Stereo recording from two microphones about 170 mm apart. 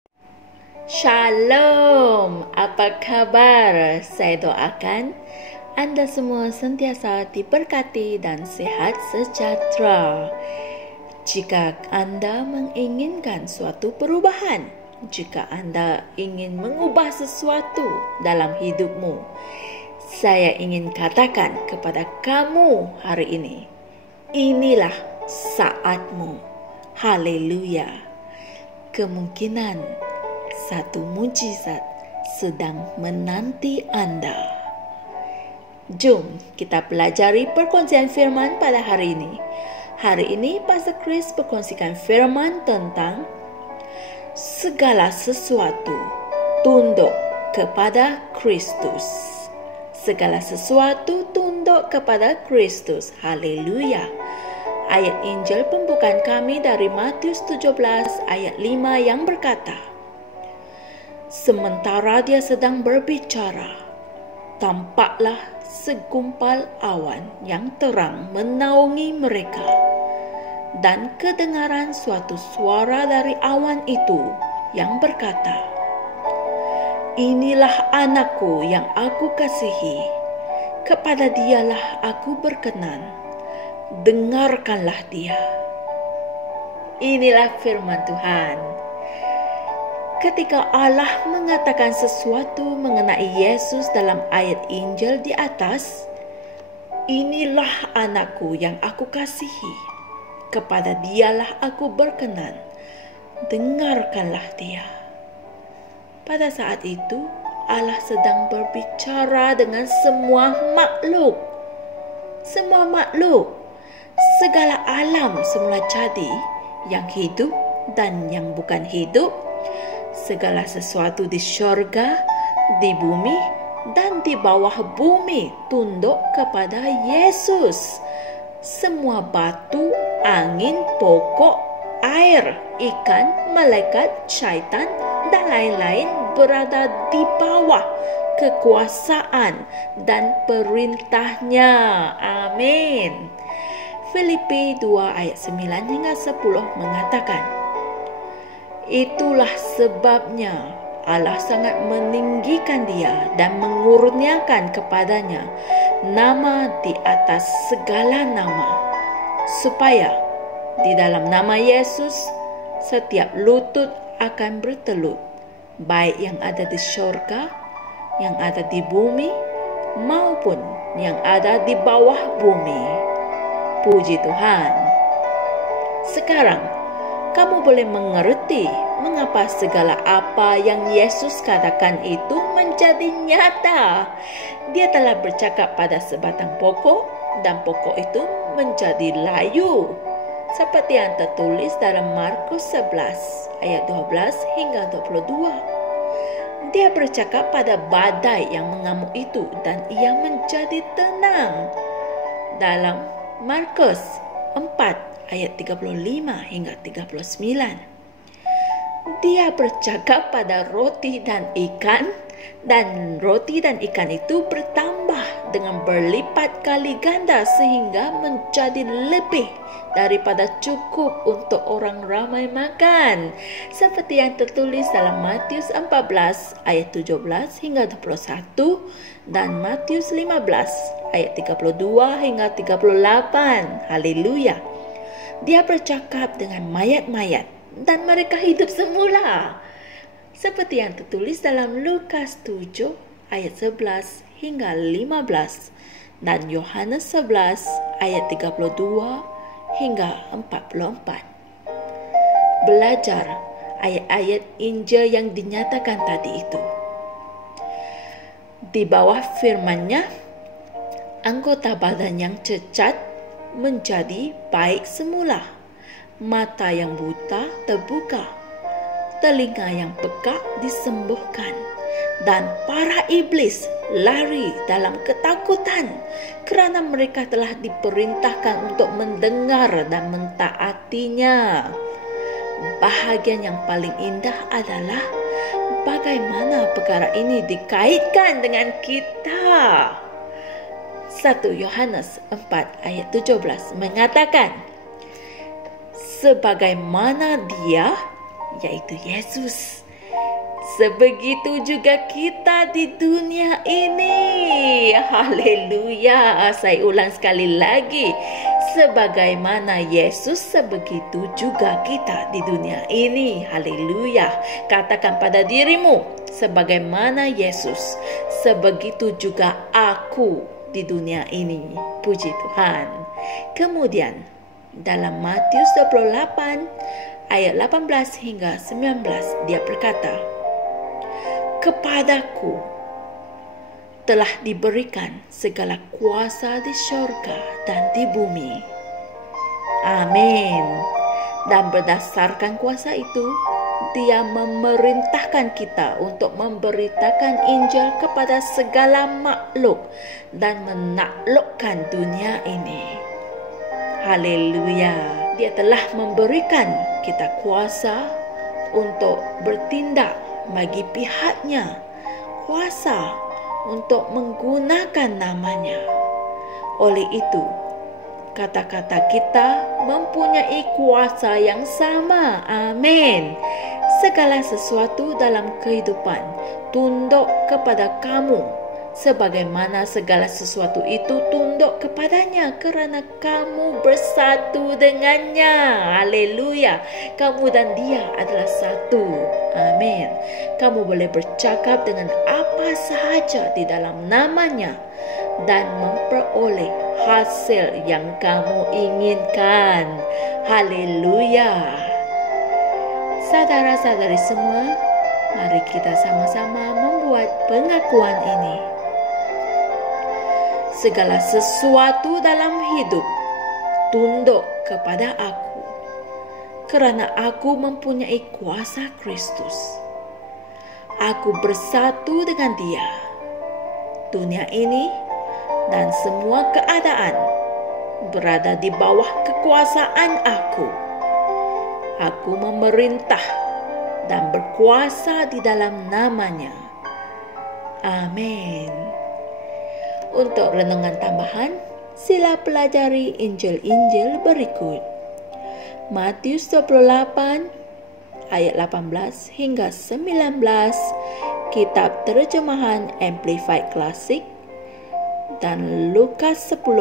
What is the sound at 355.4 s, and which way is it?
A woman's voice, 50° right (ahead or behind).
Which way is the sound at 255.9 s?
35° right (ahead or behind).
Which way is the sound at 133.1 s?
55° right (ahead or behind).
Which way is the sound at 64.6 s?
50° right (ahead or behind).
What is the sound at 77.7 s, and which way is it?
A woman's voice, 55° right (ahead or behind).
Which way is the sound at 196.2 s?
55° right (ahead or behind).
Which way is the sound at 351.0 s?
50° right (ahead or behind).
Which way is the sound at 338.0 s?
55° right (ahead or behind).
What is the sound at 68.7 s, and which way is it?
A woman's voice, 50° right (ahead or behind).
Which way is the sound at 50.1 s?
55° right (ahead or behind).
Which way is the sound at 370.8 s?
55° right (ahead or behind).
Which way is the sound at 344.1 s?
55° right (ahead or behind).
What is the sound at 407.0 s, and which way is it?
Speech, 50° right (ahead or behind).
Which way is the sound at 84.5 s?
55° right (ahead or behind).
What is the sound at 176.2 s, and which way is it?
A woman's voice, 55° right (ahead or behind).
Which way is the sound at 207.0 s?
50° right (ahead or behind).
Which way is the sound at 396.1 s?
60° right (ahead or behind).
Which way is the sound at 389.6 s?
55° right (ahead or behind).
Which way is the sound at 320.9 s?
55° right (ahead or behind).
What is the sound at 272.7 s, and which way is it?
Speech, 55° right (ahead or behind).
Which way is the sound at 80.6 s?
55° right (ahead or behind).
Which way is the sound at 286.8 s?
50° right (ahead or behind).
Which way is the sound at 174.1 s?
50° right (ahead or behind).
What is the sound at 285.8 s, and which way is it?
Speech, 35° right (ahead or behind).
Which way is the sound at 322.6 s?
55° right (ahead or behind).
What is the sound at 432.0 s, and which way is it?
Speech, 55° right (ahead or behind).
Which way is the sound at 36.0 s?
45° right (ahead or behind).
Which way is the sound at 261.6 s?
50° right (ahead or behind).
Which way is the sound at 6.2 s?
45° right (ahead or behind).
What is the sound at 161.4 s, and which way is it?
A woman's voice, 50° right (ahead or behind).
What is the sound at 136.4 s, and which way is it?
Speech, 55° right (ahead or behind).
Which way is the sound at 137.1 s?
55° right (ahead or behind).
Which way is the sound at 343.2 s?
25° right (ahead or behind).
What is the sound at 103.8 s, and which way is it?
A woman's voice, 55° right (ahead or behind).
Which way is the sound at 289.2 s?
60° right (ahead or behind).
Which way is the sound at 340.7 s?
25° right (ahead or behind).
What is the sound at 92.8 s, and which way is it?
A woman's voice, 55° right (ahead or behind).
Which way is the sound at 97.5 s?
55° right (ahead or behind).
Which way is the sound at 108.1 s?
50° right (ahead or behind).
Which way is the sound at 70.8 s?
55° right (ahead or behind).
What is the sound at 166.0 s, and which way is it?
A woman's voice, 55° right (ahead or behind).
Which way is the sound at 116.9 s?
60° right (ahead or behind).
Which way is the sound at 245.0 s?
50° right (ahead or behind).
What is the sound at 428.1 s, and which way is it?
Speech, 55° right (ahead or behind).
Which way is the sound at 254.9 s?
55° right (ahead or behind).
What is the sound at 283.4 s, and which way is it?
Speech, 60° right (ahead or behind).